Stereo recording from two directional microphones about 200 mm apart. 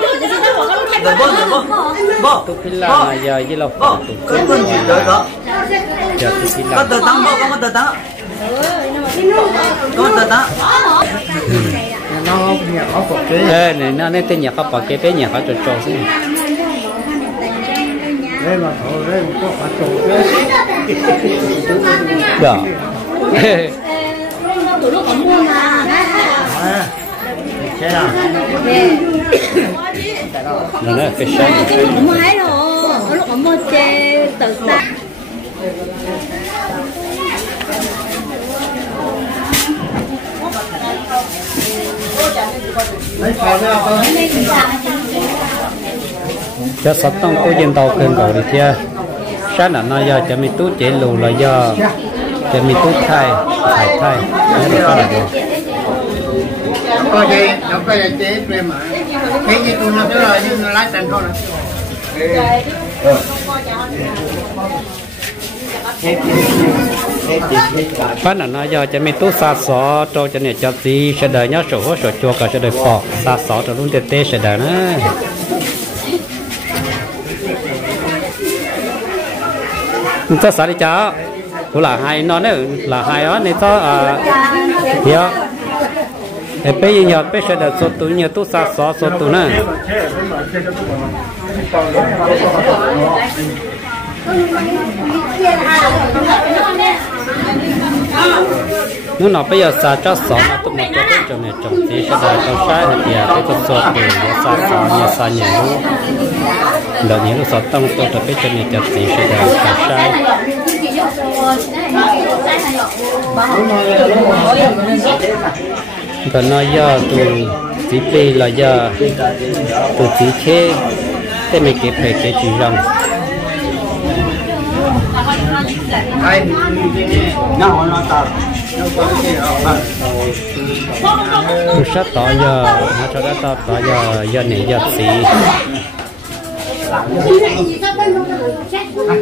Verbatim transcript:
Được bố, được bố. Bố. Tôi phi là mà giờ với lâu. Bố. Cái con gì đợi đó. Giờ tôi phi là. Có tờ tắng bố, có tờ tắng. Có tờ tắng. Nó nhà có bọc kế. Đây này nó nên tên nhà có bọc kế bé nhà có trộn trộn xí. Đây mà thôi đây có bọc trộn kế. Dạ. Tụi nó còn mua mà. Thế nào? Nó là cái xe. Không phải đâu. Nó lúc còn mua chè từ xa. Cho sắp tông tôi dân tàu kênh cầu đi kia. Sáng là nó do cho mình tú chế lù là do cho mình tú thay thay thay nó được có được. Có gì nó có gì chế em mà thế gì cũng nó rồi nhưng nó lái thành thôi nè. Phát là nó do cho mình tú xa xó cho cho này cho gì sẽ đợi nhớ sổ sổ chua cả sẽ đợi phò xa xó cho luôn tê tê sẽ đợi nữa. Cho sao đi cháu cũng là hai nó nữa là hai đó nên cho à hiểu để bây giờ bây giờ là số tụ nhiều tụ sa số số tụ nữa nếu nó bây giờ sa cho số mà tụ một chỗ bên trong này trồng gì sẽ là cho sai thì à cái số tụ sa số nhiều sa nhiều luôn đợtนี้ลูกสาวต้องตัวแต่เป็นเนี่ยจับสีสีแดงขาวใช่ก็น้อยย่อตัวสีปลีลอยย่อตัวสีเค้แต่ไม่เก็บไปเก็บจีรังตัวชัดต่อย่อนะชัดต่อต่อย่อย่อเนี่ยย่อสี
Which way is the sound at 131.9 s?
5° right (ahead or behind).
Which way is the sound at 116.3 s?
5° right (ahead or behind).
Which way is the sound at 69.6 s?
5° right (ahead or behind).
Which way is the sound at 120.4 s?
5° right (ahead or behind).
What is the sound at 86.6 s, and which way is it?
Speech, 10° right (ahead or behind).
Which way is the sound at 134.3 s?
5° right (ahead or behind).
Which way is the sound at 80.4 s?
10° right (ahead or behind).